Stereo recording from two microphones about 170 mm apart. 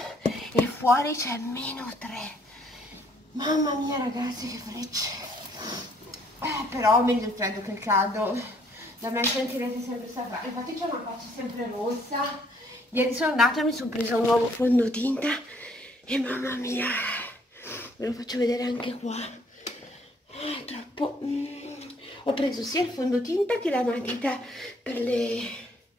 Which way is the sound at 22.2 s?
30° left (ahead or behind).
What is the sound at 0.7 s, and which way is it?
Speech, 15° left (ahead or behind).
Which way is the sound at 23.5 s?
5° left (ahead or behind).